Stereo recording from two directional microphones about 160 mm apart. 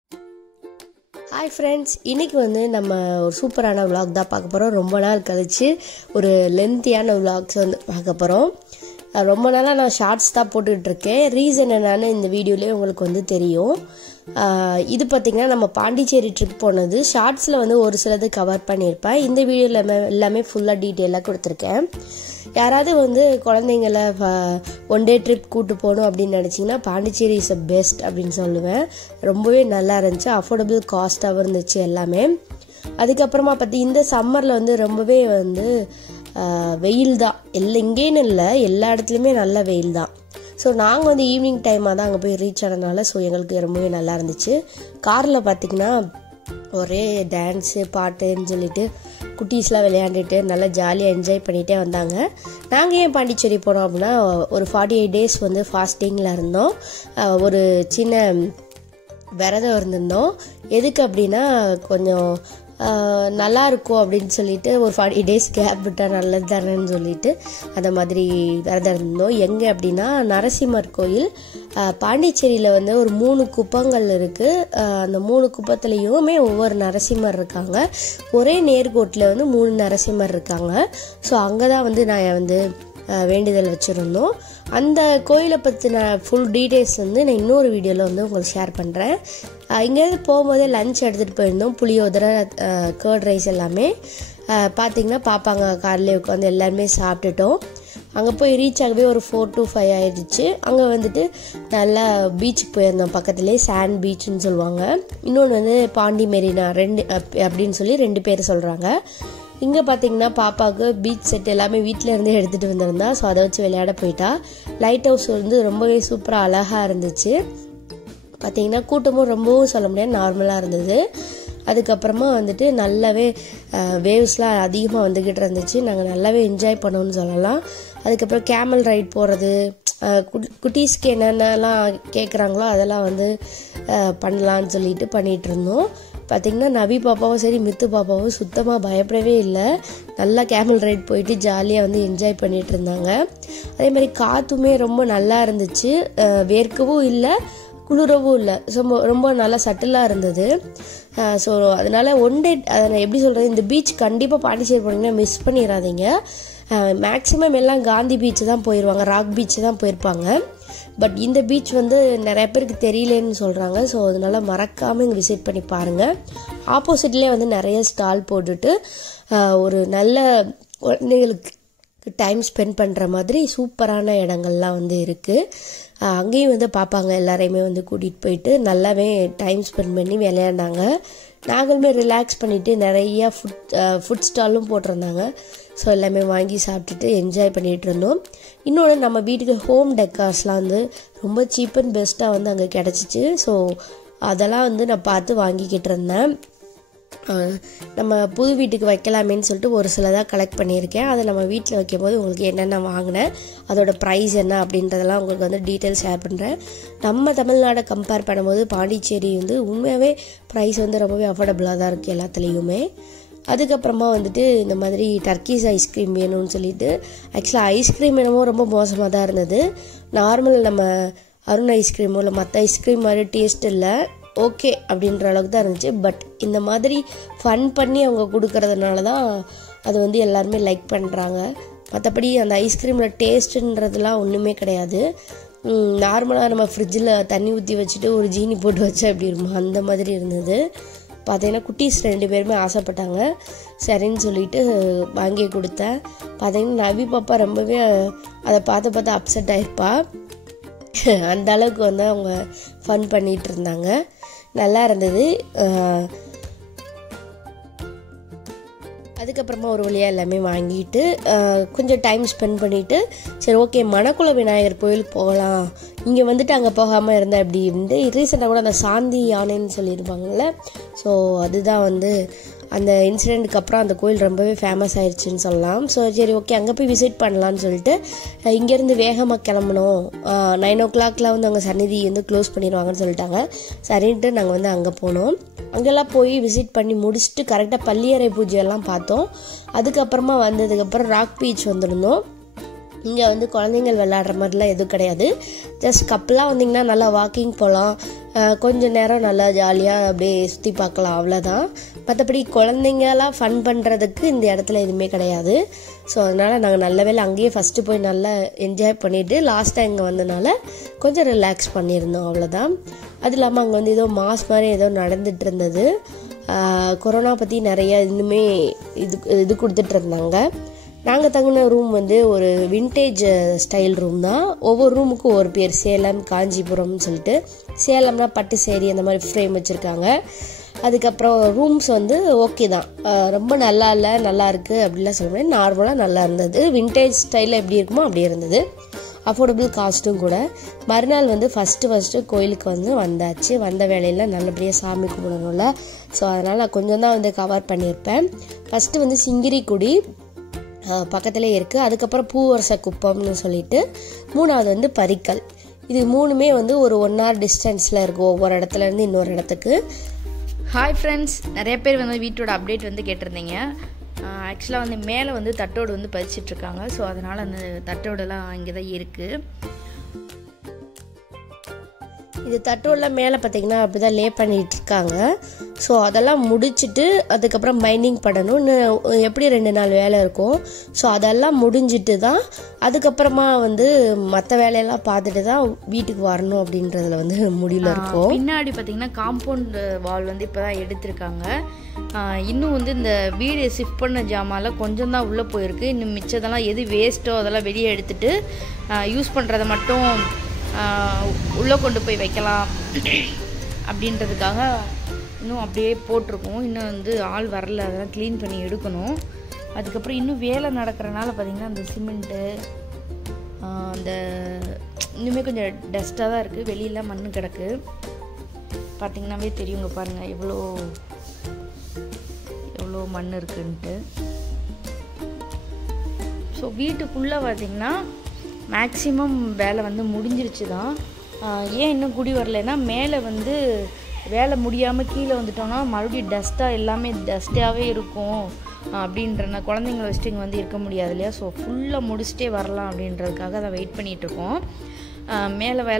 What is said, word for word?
Hi friends, இன்னைக்கு வந்து நம்ம ஒரு சூப்பரான vlog தான் பார்க்க போறோம். ரொம்ப நாள் கழிச்சு ஒரு லென்த்தியான vlogs வந்து பார்க்க போறோம். ரொம்ப நாளா நான் ஷார்ட்ஸ் தான் போட்டுட்டு இருக்கேன். ரீசன் என்னன்னு இந்த வீடியோலயே உங்களுக்கு வந்து தெரியும். இது பாத்தீங்கன்னா நம்ம பாண்டிச்சேரி ட்ரிப் போனது. ஷார்ட்ஸ்ல வந்து ஒரு சிலது கவர் பண்ணிருப்பேன். இந்த வீடியோல எல்லாமே ஃபுல்லா டீடைலா கொடுத்திருக்கேன். யாராவது வந்து குழந்தைங்கள ஒன் டே ட்ரிப் கூட்டு போகணும் அப்படின்னு நினச்சிங்கன்னா பாண்டிச்சேரி இஸ் அ பெஸ்ட் அப்படின்னு சொல்லுவேன். ரொம்பவே நல்லா இருந்துச்சு, அஃபோர்டபுள் காஸ்ட்டாகவும் இருந்துச்சு எல்லாமே. அதுக்கப்புறமா பார்த்தி இந்த சம்மரில் வந்து ரொம்பவே வந்து வெயில் தான், எல்லா இங்கேன்னு இல்லை எல்லா இடத்துலையுமே நல்ல வெயில் தான். ஸோ நாங்கள் வந்து ஈவினிங் டைமாக தான் அங்கே போய் ரீச் ஆனதுனால ஸோ எங்களுக்கு ரொம்பவே நல்லா இருந்துச்சு. காரில் பார்த்திங்கன்னா ஒரே டான்ஸு பாட்டுன்னு சொல்லிட்டு குட்டீஸ்லாம் விளையாண்டுட்டு நல்லா ஜாலியாக என்ஜாய் பண்ணிகிட்டே வந்தாங்க. நாங்கள் ஏன் பாண்டிச்சேரி போனோம் அப்படின்னா ஒரு ஃபார்ட்டி எயிட் டேஸ் வந்து ஃபாஸ்டிங்கில் இருந்தோம். ஒரு சின்ன விரதம் இருந்திருந்தோம். எதுக்கு அப்படின்னா கொஞ்சம் நல்லா இருக்கும் அப்படின்னு சொல்லிட்டு ஒரு ஃபார்ட்டி டேஸ் கேப் விட்டால் நல்லது தானேன்னு சொல்லிட்டு அந்த மாதிரி விரதம் இருந்தோம். எங்கே அப்படின்னா நரசிம்மர் கோயில் பாண்டிச்சேரியில் வந்து ஒரு மூணு குப்பங்கள் இருக்குது. அந்த மூணு குப்பத்துலேயுமே ஒவ்வொரு நரசிம்மர் இருக்காங்க. ஒரே நேர்கோட்டில் வந்து மூணு நரசிம்மர் இருக்காங்க. ஸோ அங்கே தான் வந்து நான் வந்து வேண்டுதல் வச்சுருந்தோம். அந்த கோயிலை பற்றின ஃபுல் டீட்டெயில்ஸ் வந்து நான் இன்னொரு வீடியோவில் வந்து உங்களுக்கு ஷேர் பண்ணுறேன். இங்கேருந்து போகும்போதே லஞ்ச் எடுத்துகிட்டு போயிருந்தோம். புளியோதரை, கர்ட் ரைஸ் எல்லாமே பார்த்திங்கன்னா பாப்பாங்க கார்லேயே உட்காந்து எல்லாருமே சாப்பிட்டுட்டோம். அங்கே போய் ரீச் ஆகவே ஒரு ஃபோர் டு ஃபைவ் ஆயிடுச்சு. அங்கே வந்துட்டு நல்லா பீச்சுக்கு போயிருந்தோம். பக்கத்துலேயே சாண்ட் பீச்சுன்னு சொல்லுவாங்க, இன்னொன்று வந்து பாண்டி மெரினா ரெண்டு அப்படின்னு சொல்லி ரெண்டு பேர் சொல்கிறாங்க. இங்கே பார்த்தீங்கன்னா பாப்பாவுக்கு பீச் செட் எல்லாமே வீட்டில் இருந்தே எடுத்துகிட்டு வந்திருந்தா. ஸோ அதை வச்சு விளையாட போயிட்டா. லைட் ஹவுஸ் வந்து ரொம்பவே சூப்பராக அழகாக இருந்துச்சு. பார்த்தீங்கன்னா கூட்டமும் ரொம்பவும் சொல்ல முடியாது, நார்மலாக இருந்தது. அதுக்கப்புறமா வந்துட்டு நல்லாவே வேவ்ஸ்லாம் அதிகமாக வந்துக்கிட்டு இருந்துச்சு. நாங்கள் நல்லாவே என்ஜாய் பண்ணோன்னு சொல்லலாம். அதுக்கப்புறம் கேமல் ரைட் போகிறது, குட்டீஸ்க்கு என்னென்னலாம் கேட்குறாங்களோ அதெல்லாம் வந்து பண்ணலான்னு சொல்லிட்டு பண்ணிகிட்டு இருந்தோம். பார்த்திங்கன்னா நவி பாப்பாவும் சரி மித்து பாப்பாவும் சுத்தமாக பயப்படவே இல்லை. நல்லா கேமல் ரைட் போயிட்டு ஜாலியாக வந்து என்ஜாய் பண்ணிகிட்டு இருந்தாங்க. அதே மாதிரி காற்றுமே ரொம்ப நல்லா இருந்துச்சு. வேர்க்கவும் இல்லை, குளிரவும் இல்லை, ரொம்ப ரொம்ப நல்லா சட்டிலாக இருந்தது. ஸோ அதனால் ஒன் டே அதை எப்படி சொல்கிறது, இந்த பீச் கண்டிப்பாக பாண்டிச்சேரி போனீங்கன்னா மிஸ் பண்ணிடாதீங்க. மேக்ஸிமம் எல்லாம் காந்தி பீச்சு தான் போயிடுவாங்க, ராக் பீச்சு தான் போயிருப்பாங்க. பட் இந்த பீச் வந்து நிறைய பேருக்கு தெரியலேன்னு சொல்கிறாங்க. ஸோ அதனால மறக்காமல் இங்கே விசிட் பண்ணி பாருங்கள். ஆப்போசிட்லேயே வந்து நிறைய ஸ்டால் போட்டுட்டு ஒரு நல்ல குழந்தைங்களுக்கு டைம் ஸ்பெண்ட் பண்ணுற மாதிரி சூப்பரான இடங்கள்லாம் வந்து இருக்குது. அங்கேயும் வந்து பார்ப்பாங்க எல்லாரையுமே வந்து கூட்டிகிட்டு போயிட்டு நல்லாவே டைம் ஸ்பெண்ட் பண்ணி விளையாண்டாங்க. நாங்களுமே ரிலாக்ஸ் பண்ணிவிட்டு நிறையா ஃபுட் ஃபுட் ஸ்டாலும் போட்டிருந்தாங்க. ஸோ எல்லாமே வாங்கி சாப்பிட்டுட்டு என்ஜாய் பண்ணிகிட்டு இருந்தோம். இன்னொன்று நம்ம வீட்டுக்கு ஹோம் டெக்கார்ஸ்லாம் வந்து ரொம்ப சீப் அண்ட் பெஸ்ட்டாக வந்து அங்கே கிடச்சிச்சு. ஸோ அதெல்லாம் வந்து நான் பார்த்து வாங்கிக்கிட்டு இருந்தேன். நம்ம புது வீட்டுக்கு வைக்கலாமேன்னு சொல்லிட்டு ஒரு சிலதாக கலெக்ட் பண்ணியிருக்கேன். அதை நம்ம வீட்டில் வைக்கும் போது உங்களுக்கு என்னென்ன வாங்கினேன், அதோட ப்ரைஸ் என்ன அப்படின்றதெல்லாம் உங்களுக்கு வந்து டீட்டெயில்ஸ் ஷேர் பண்ணுறேன். நம்ம தமிழ்நாடை கம்பேர் பண்ணும்போது பாண்டிச்சேரி வந்து உண்மையாகவே ப்ரைஸ் வந்து ரொம்பவே அஃபோர்டபுளாக தான் இருக்குது எல்லாத்துலேயுமே. அதுக்கப்புறமா வந்துட்டு இந்த மாதிரி டர்க்கீஸ் ஐஸ்கிரீம் வேணும்னு சொல்லிட்டு, ஆக்சுவலாக ஐஸ்கிரீம் என்னமோ ரொம்ப மோசமாக தான் இருந்தது. நார்மல் நம்ம அருண் ஐஸ்கிரீமோ இல்லை மற்ற ஐஸ்கிரீம் மாதிரி டேஸ்ட் இல்லை, ஓகே அப்படின்ற அளவுக்கு தான் இருந்துச்சு. பட் இந்த மாதிரி ஃபன் பண்ணி அவங்க கொடுக்கறதுனால தான் அது வந்து எல்லாருமே லைக் பண்ணுறாங்க. மற்றபடி அந்த ஐஸ்கிரீமில் டேஸ்ட்டுன்றதுலாம் ஒன்றுமே கிடையாது. நார்மலாக நம்ம ஃப்ரிட்ஜில் தண்ணி ஊற்றி வச்சுட்டு ஒரு ஜீனி போட்டு வச்சா எப்படி இருக்குமோ அந்த மாதிரி இருந்தது. பார்த்தீங்கன்னா குட்டீஸ் ரெண்டு பேருமே ஆசைப்பட்டாங்க, சரின்னு சொல்லிட்டு வாங்கி கொடுத்தேன். பார்த்தீங்கன்னா நவி பாப்பா ரொம்பவே அதை பார்த்து பார்த்து அப்செட் ஆகிருப்பா. அந்த அளவுக்கு வந்து அவங்க ஃபன் பண்ணிகிட்டு இருந்தாங்க. நல்லா இருந்தது. அதுக்கப்புறமா ஒரு வழியாக எல்லாமே வாங்கிட்டு கொஞ்சம் டைம் ஸ்பெண்ட் பண்ணிவிட்டு சரி ஓகே மணக்குள விநாயகர் கோயிலுக்கு போகலாம், இங்கே வந்துட்டு அங்கே போகாமல் இருந்தால் எப்படி இருந்து ரீசெண்டாக கூட அந்த சாந்தி யானைன்னு சொல்லியிருப்பாங்கள்ல, ஸோ அதுதான் வந்து அந்த இன்சிடெண்ட்டுக்கு அப்புறம் அந்த கோயில் ரொம்பவே ஃபேமஸ் ஆயிடுச்சுன்னு சொல்லலாம். ஸோ சரி ஓகே அங்கே போய் விசிட் பண்ணலான்னு சொல்லிட்டு இங்கேருந்து வேகமாக கிளம்பணும். நைன் ஓ கிளாக்லாம் வந்து அங்கே சந்நிதி வந்து க்ளோஸ் பண்ணிடுவாங்கன்னு சொல்லிட்டாங்க. சரின்ட்டு நாங்கள் வந்து அங்கே போனோம். அங்கெல்லாம் போய் விசிட் பண்ணி முடிச்சுட்டு கரெக்டாக பள்ளியறை பூஜையெல்லாம் பார்த்தோம். அதுக்கப்புறமா வந்ததுக்கப்புறம் ராக் பீச் வந்துருந்தோம். இங்கே வந்து குழந்தைங்கள் விளையாடுற மாதிரிலாம் எதுவும் கிடையாது. ஜஸ்ட் கப்பலாக வந்திங்கன்னா நல்லா வாக்கிங் போகலாம், கொஞ்சம் நேரம் நல்லா ஜாலியாக அப்படியே சுற்றி பார்க்கலாம், அவ்வளோதான். மற்றபடி குழந்தைங்களாம் ஃபன் பண்ணுறதுக்கு இந்த இடத்துல எதுவுமே கிடையாது. ஸோ அதனால் நாங்கள் நல்ல வேலை அங்கேயே ஃபஸ்ட்டு போய் நல்லா என்ஜாய் பண்ணிவிட்டு லாஸ்ட்டாக இங்கே வந்தனால கொஞ்சம் ரிலாக்ஸ் பண்ணியிருந்தோம், அவ்வளோதான். அது இல்லாமல் அங்கே வந்து ஏதோ மாஸ் மாதிரி ஏதோ நடந்துகிட்டு இருந்தது. கொரோனா பற்றி நிறைய இன்னுமே இது இது கொடுத்துட்டு இருந்தாங்க. நாங்கள் தங்கின ரூம் வந்து ஒரு வின்டேஜ் ஸ்டைல் ரூம் தான். ஒவ்வொரு ரூமுக்கும் ஒரு பேர், சேலம், காஞ்சிபுரம்னு சொல்லிட்டு. சேலம்னா பட்டு சேரி அந்த மாதிரி ஃப்ரேம் வச்சுருக்காங்க. அதுக்கப்புறம் ரூம்ஸ் வந்து ஓகே தான், ரொம்ப நல்லா இல்லை நல்லா இருக்குது அப்படிலாம் சொல்ல முடியாது, நார்மலாக நல்லா இருந்தது. வின்டேஜ் ஸ்டைலில் எப்படி இருக்குமோ அப்படியே இருந்தது. அஃபோர்டபுள் காஸ்ட்டும் கூட. மறுநாள் வந்து ஃபஸ்ட்டு ஃபஸ்ட்டு கோயிலுக்கு வந்து வந்தாச்சு. வந்த வேலையில் நல்லபடியாக சாமி கும்பிடணும்ல, ஸோ அதனால் நான் கொஞ்சம் தான் வந்து கவர் பண்ணியிருப்பேன். ஃபஸ்ட்டு வந்து சிங்கிரிக்குடி பக்கத்துலேயே இருக்குது. அதுக்கப்புறம் பூவரச குப்பம்னு சொல்லிட்டு மூணாவது வந்து பரிக்கல். இது மூணுமே வந்து ஒரு ஒன் ஹவர் டிஸ்டன்ஸில் இருக்கும் ஒவ்வொரு இடத்துலேருந்து இன்னொரு இடத்துக்கு. ஹாய் ஃப்ரெண்ட்ஸ், நிறைய பேர் வந்து வீட்டோட அப்டேட் வந்து கேட்டிருந்தீங்க. ஆக்சுவலாக வந்து மேலே வந்து தட்டோடு வந்து பதிச்சிட்ருக்காங்க. ஸோ அதனால் அந்த தட்டோடெல்லாம் இங்கே தான் இருக்குது. இது தட்டோடெலாம் மேலே பார்த்திங்கன்னா அப்படி தான் லே பண்ணிகிட்ருக்காங்க. ஸோ அதெல்லாம் முடிச்சுட்டு அதுக்கப்புறம் பைண்டிங் பண்ணணும். இன்னும் எப்படி ரெண்டு நாள் வேலை இருக்கும். ஸோ அதெல்லாம் முடிஞ்சிட்டு தான் அதுக்கப்புறமா வந்து மற்ற வேலையெல்லாம் பார்த்துட்டு தான் வீட்டுக்கு வரணும் அப்படின்றதுல வந்து முடிவில் இருக்கும். பின்னாடி பார்த்திங்கன்னா காம்பவுண்ட் வால் வந்து இப்போ தான் எடுத்திருக்காங்க. இன்னும் வந்து இந்த வீடு ஷிஃப்ட் பண்ண ஜாமான்லாம் கொஞ்சம் தான் உள்ளே போயிருக்கு. இன்னும் மிச்சதெல்லாம் எது வேஸ்ட்டோ அதெல்லாம் வெளியே எடுத்துகிட்டு யூஸ் பண்ணுறதை மட்டும் உள்ளே கொண்டு போய் வைக்கலாம் அப்படின்றதுக்காக இன்னும் அப்படியே போட்டிருக்கோம். இன்னும் வந்து ஆள் வரல, அதெல்லாம் க்ளீன் பண்ணி எடுக்கணும். அதுக்கப்புறம் இன்னும் வேலை நடக்கிறனால பார்த்திங்கன்னா அந்த சிமெண்ட்டு அந்த இன்னுமே கொஞ்சம் டஸ்ட்டாக தான் இருக்குது. வெளியெல்லாம் மண் கிடக்கு. பார்த்திங்கன்னாவே தெரியுங்க, பாருங்கள் எவ்வளோ எவ்வளோ மண் இருக்குன்ட்டு. ஸோ வீட்டுக்குள்ளே பார்த்திங்கன்னா மேக்ஸிமம் வேலை வந்து முடிஞ்சிருச்சு தான். ஏன் இன்னும் குடி வரலைன்னா மேலே வந்து வேலை முடியாமல் கீழே வந்துட்டோன்னா மறுபடியும் டஸ்ட்டாக எல்லாமே டஸ்ட்டாகவே இருக்கும் அப்படின்றன குழந்தைங்கள வச்சுட்டு இங்கே வந்து இருக்க முடியாது இல்லையா. ஸோ ஃபுல்லாக முடிச்சுட்டே வரலாம் அப்படின்றதுக்காக தான் வெயிட் பண்ணிகிட்ருக்கோம். மேலே வேலை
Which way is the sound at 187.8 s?
45° left (ahead or behind).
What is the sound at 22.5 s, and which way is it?
A woman's voice, 40° left (ahead or behind).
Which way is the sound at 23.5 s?
35° left (ahead or behind).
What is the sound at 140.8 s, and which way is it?
A woman's voice, 45° left (ahead or behind).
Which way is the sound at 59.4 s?
40° left (ahead or behind).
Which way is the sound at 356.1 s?
30° left (ahead or behind).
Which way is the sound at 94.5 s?
45° left (ahead or behind).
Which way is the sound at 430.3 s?
20° left (ahead or behind).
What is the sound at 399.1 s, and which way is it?
Speech, 5° left (ahead or behind).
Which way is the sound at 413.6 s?
5° right (ahead or behind).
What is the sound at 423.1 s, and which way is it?
Speech, centre (ahead or behind).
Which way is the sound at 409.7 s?
Centre (ahead or behind).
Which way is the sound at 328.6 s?
40° left (ahead or behind).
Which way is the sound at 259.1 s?
45° left (ahead or behind).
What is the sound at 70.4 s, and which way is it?
A woman's voice, 35° left (ahead or behind).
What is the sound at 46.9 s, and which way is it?
Speech, 40° left (ahead or behind).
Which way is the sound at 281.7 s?
45° left (ahead or behind).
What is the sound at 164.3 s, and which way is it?
A woman's voice, 40° left (ahead or behind).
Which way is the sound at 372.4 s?
45° left (ahead or behind).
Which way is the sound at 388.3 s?
10° left (ahead or behind).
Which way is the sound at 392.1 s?
5° left (ahead or behind).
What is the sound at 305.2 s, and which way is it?
A woman's voice, 40° left (ahead or behind).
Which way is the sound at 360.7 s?
Centre (ahead or behind).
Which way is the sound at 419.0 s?
Centre (ahead or behind).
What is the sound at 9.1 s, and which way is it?
A woman's voice, 35° left (ahead or behind).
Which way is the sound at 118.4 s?
40° left (ahead or behind).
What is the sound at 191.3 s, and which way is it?
A woman's voice, 30° left (ahead or behind).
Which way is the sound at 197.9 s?
45° left (ahead or behind).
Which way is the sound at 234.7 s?
40° left (ahead or behind).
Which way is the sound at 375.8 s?
45° left (ahead or behind).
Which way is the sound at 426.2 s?
Centre (ahead or behind).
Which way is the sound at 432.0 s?
Centre (ahead or behind).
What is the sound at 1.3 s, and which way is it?
A woman's voice, 40° left (ahead or behind).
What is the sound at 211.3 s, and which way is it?
Speech, 45° left (ahead or behind).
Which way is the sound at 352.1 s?
35° left (ahead or behind).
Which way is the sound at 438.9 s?
5° left (ahead or behind).